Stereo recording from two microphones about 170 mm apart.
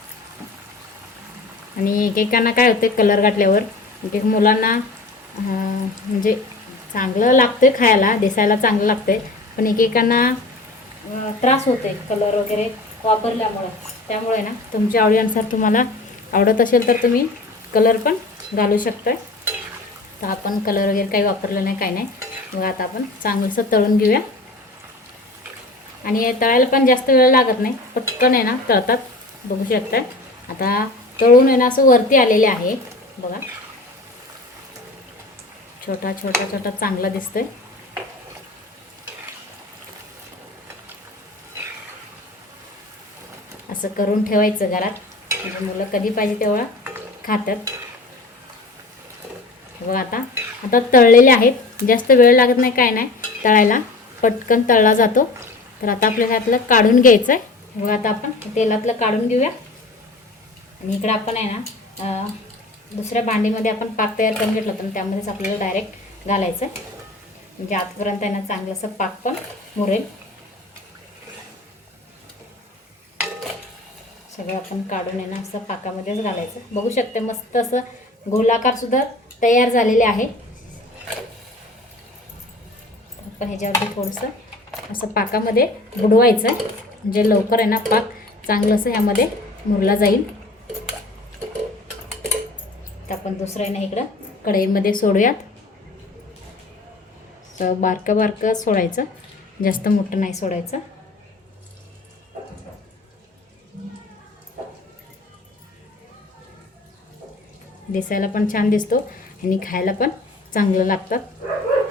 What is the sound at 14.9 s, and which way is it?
A woman's voice, 55° left (ahead or behind).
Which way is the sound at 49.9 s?
55° left (ahead or behind).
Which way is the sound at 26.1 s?
55° left (ahead or behind).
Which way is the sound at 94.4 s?
55° left (ahead or behind).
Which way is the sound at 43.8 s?
55° left (ahead or behind).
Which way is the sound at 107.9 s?
50° left (ahead or behind).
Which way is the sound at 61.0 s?
40° left (ahead or behind).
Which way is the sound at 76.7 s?
45° left (ahead or behind).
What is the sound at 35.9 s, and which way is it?
Speech, 60° left (ahead or behind).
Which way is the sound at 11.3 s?
40° left (ahead or behind).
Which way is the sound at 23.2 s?
55° left (ahead or behind).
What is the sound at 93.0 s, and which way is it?
A woman's voice, 40° left (ahead or behind).